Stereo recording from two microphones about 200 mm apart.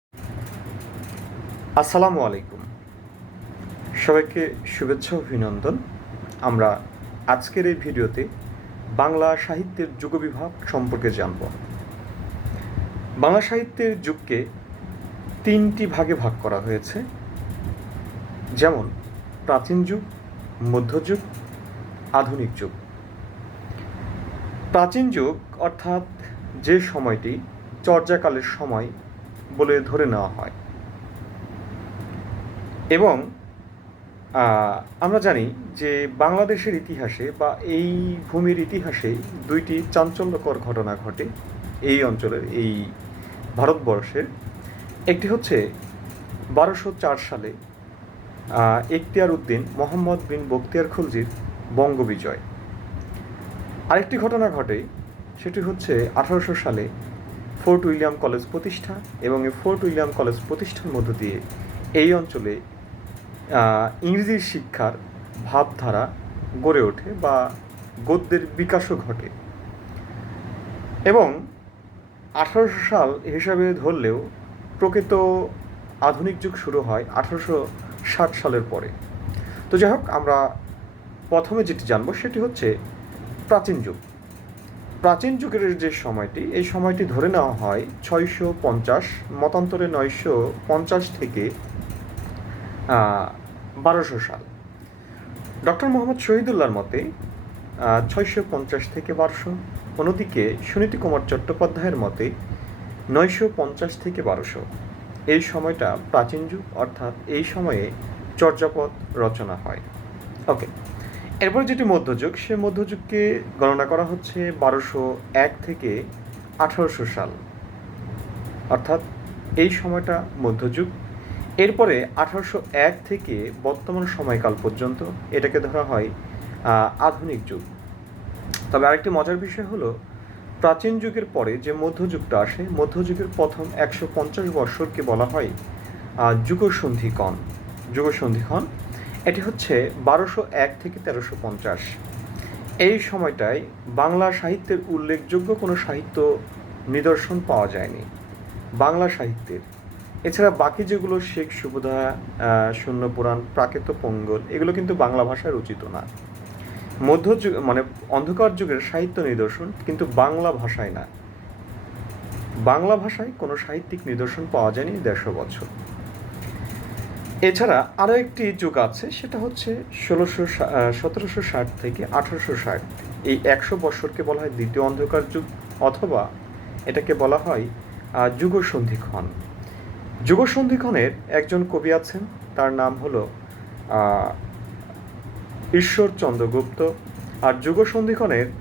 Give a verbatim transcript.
আসসালামু আলাইকুম, সবাইকে শুভেচ্ছা অভিনন্দন। আমরা আজকের এই ভিডিওতে বাংলা সাহিত্যের যুগবিভাগ সম্পর্কে জানব। বাংলা সাহিত্যের যুগকে তিনটি ভাগে ভাগ করা হয়েছে, যেমন প্রাচীন যুগ, মধ্যযুগ, আধুনিক যুগ। প্রাচীন যুগ অর্থাৎ যে সময়টি চর্যাকালের সময় বলে ধরে নেওয়া হয়, এবং আমরা জানি যে বাংলাদেশের ইতিহাসে বা এই ভূমির ইতিহাসে দুইটি চাঞ্চল্যকর ঘটনা ঘটে এই অঞ্চলের, এই ভারতবর্ষের। একটি হচ্ছে বারোশো চার সালে এখতিয়ার উদ্দিন মোহাম্মদ বিন বখতিয়ার খলজির বঙ্গবিজয়। আরেকটি ঘটনা ঘটে, সেটি হচ্ছে আঠারোশো সালে ফোর্ট উইলিয়াম কলেজ প্রতিষ্ঠা, এবং এই ফোর্ট উইলিয়াম কলেজ প্রতিষ্ঠার মধ্য দিয়ে এই অঞ্চলে ইংরেজি শিক্ষার ভাবধারা গড়ে ওঠে বা গদ্যের বিকাশও ঘটে। এবং আঠারোশো সাল হিসাবে ধরলেও প্রকৃত আধুনিক যুগ শুরু হয় আঠারোশো ষাট সালের পরে। তো যাই হোক, আমরা প্রথমে যেটি জানব সেটি হচ্ছে প্রাচীন যুগ। প্রাচীন যুগের যে সময়টি, এই সময়টি ধরে নেওয়া হয় ছয়শো পঞ্চাশ, মতান্তরে নয়শো পঞ্চাশ থেকে বারোশো সাল। ডক্টর মোহাম্মদ শহীদুল্লাহর মতে ছয়শো পঞ্চাশ থেকে বারোশো, অন্যদিকে সুনীতি কুমার চট্টোপাধ্যায়ের মতে নয়শো পঞ্চাশ থেকে বারোশো। এই সময়টা প্রাচীন যুগ, অর্থাৎ এই সময়ে চর্যাপদ রচনা হয়। ওকে, এরপর যেটি মধ্যযুগ, সে মধ্যযুগকে গণনা করা হচ্ছে বারোশো এক থেকে আঠারোশো সাল, অর্থাৎ এই সময়টা মধ্যযুগ। এরপরে আঠারোশো এক থেকে বর্তমান সময়কাল পর্যন্ত এটাকে ধরা হয় আধুনিক যুগ। তবে আরেকটি মজার বিষয় হলো, প্রাচীন যুগের পরে যে মধ্যযুগটা আসে, মধ্যযুগের প্রথম একশো পঞ্চাশ বৎসরকে বলা হয় যুগসন্ধিক্ষণ। যুগসন্ধিক্ষণ এটি হচ্ছে বারোশো এক থেকে তেরোশো পঞ্চাশ। এই সময়টায় বাংলা সাহিত্যের উল্লেখযোগ্য কোনো সাহিত্য নিদর্শন পাওয়া যায়নি বাংলা সাহিত্যের। এছাড়া বাকি যেগুলো শেখ সুবোধা, শূন্য পুরাণ, প্রাকৃত পঙ্গল, এগুলো কিন্তু বাংলা ভাষায় রচিত না। মধ্যযুগ মানে অন্ধকার যুগের সাহিত্য নিদর্শন কিন্তু বাংলা ভাষায় না। বাংলা ভাষায় কোনো সাহিত্যিক নিদর্শন পাওয়া যায়নি দেড়শো বছর। এছাড়া আরও একটি যুগ আছে, সেটা হচ্ছে ষোলোশো সতেরোশো ষাট থেকে আঠারোশো ষাট। এই একশো বৎসরকে বলা হয় দ্বিতীয় অন্ধকার যুগ, অথবা এটাকে বলা হয় যুগসন্ধিক্ষণ। যুগসন্ধিক্ষণের একজন কবি আছেন, তার নাম হলো ঈশ্বরচন্দ্র গুপ্ত। আর যুগসন্ধিক্ষণের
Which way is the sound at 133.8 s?
15° left (ahead or behind).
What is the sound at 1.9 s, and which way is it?
Speech, 15° left (ahead or behind).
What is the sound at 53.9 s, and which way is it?
Speech, 10° left (ahead or behind).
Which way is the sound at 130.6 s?
10° left (ahead or behind).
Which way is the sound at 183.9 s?
10° left (ahead or behind).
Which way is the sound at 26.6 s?
15° left (ahead or behind).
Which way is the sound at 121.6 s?
10° left (ahead or behind).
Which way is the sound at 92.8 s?
10° left (ahead or behind).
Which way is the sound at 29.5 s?
15° left (ahead or behind).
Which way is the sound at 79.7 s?
15° left (ahead or behind).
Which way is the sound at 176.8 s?
10° left (ahead or behind).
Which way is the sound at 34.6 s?
10° left (ahead or behind).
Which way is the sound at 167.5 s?
10° left (ahead or behind).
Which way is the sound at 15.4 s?
15° left (ahead or behind).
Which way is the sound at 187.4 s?
15° left (ahead or behind).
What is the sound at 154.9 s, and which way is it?
Speech, 15° left (ahead or behind).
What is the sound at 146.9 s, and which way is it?
Speech, 15° left (ahead or behind).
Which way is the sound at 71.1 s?
10° left (ahead or behind).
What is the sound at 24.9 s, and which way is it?
Speech, 10° left (ahead or behind).